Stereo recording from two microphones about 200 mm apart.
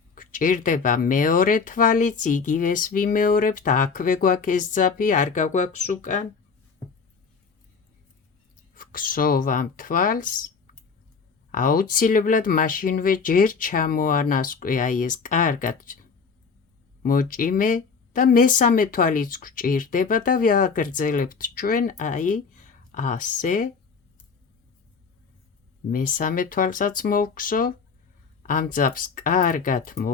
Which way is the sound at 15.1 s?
40° left (ahead or behind).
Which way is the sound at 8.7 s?
45° left (ahead or behind).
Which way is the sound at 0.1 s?
40° left (ahead or behind).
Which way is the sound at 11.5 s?
45° left (ahead or behind).